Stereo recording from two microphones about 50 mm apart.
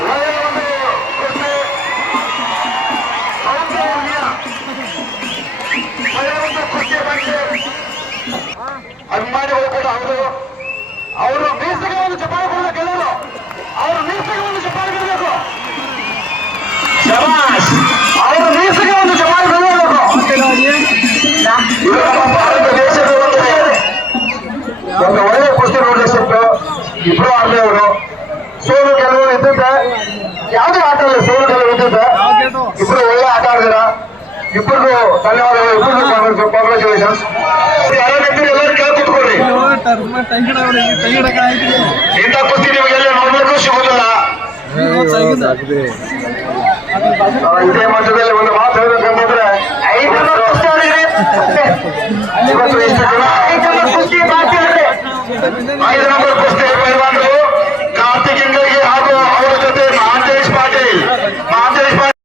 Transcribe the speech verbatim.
ಅಭಿಮಾನಿಗಳು ಕೂಡ ಅವರು ಅವರು ಮೀಸೆಗೆ ಒಂದು ಚಪ್ಪಾಳೆ ಕೊಡಬೇಕು ಎಲ್ಲರೂ ಅವರು ಮೀಸೆಗೆ ಒಂದು ಚಪ್ಪಾಳೆ ಕೊಡಬೇಕು ಶಬಾಷ್ ಅವರು ಮೀಸೆಗೆ ಒಂದು ಚಪ್ಪಾಳೆ ಕೊಡಬೇಕು ಭಾರತ ದೇಶದ ಒಂದು ಒಂದು ಒಳ್ಳೆ ಕುಸ್ತಿ ನೋಡಲಿ ಸಿಕ್ತು ಇಬ್ರು ಆರ್ಮಿ ಅವರು ಸೋಲು ಗೆಲುವು ಇದ್ದಿದ್ದೆ ಯಾವುದೇ ಆಟ ಇಲ್ಲ ಸೋಲು ಗೆಲುವು ಇದ್ದಿದ್ದೆ ಇಬ್ರು ಒಳ್ಳೆ ಆಟ ಆಡಿದಿರ ಇಬ್ಬರಿಗೂ ಧನ್ಯವಾದಗಳು ಇಬ್ಬರಿಗೂ ಕಾಂಗ್ರೆಚುಲೇಷನ್ಸ್ ಯಾರು ಎಲ್ಲರೂ ಕೇಳಿ ಕೂತ್ಕೊಳ್ಳಿ ಇಂಥ ಕುಸ್ತಿ ನಿಮಗೆ ಎಲ್ಲ ನೋಡ್ಲಿಕ್ಕೂ ಸಿಗೋದಿಲ್ಲ ಇದೇ ಮಧ್ಯದಲ್ಲಿ ಒಂದು ಮಾತು ಹೇಳ್ಬೇಕಂತಂದ್ರೆ ಇವತ್ತು ಇಷ್ಟು ಜನ ಐದು ನಂಬರ್ ಕುಸ್ತಿ ಪೈಲ್ವಾನರು ಕಾರ್ತಿಕ್ ಇಂಗರ್ಗಿ ಹಾಗೂ ಅವರ ಜೊತೆ ಮಹಾಂತೇಶ್ ಪಾಟೀಲ್ ಮಹಾಂತೇಶ್ ಪಾಟೀಲ್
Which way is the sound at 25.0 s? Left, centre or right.
Centre.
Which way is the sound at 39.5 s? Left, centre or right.
Right.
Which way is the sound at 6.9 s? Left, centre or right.
Centre.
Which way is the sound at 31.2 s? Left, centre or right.
Left.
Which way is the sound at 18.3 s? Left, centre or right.
Centre.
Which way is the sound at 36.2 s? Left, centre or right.
Centre.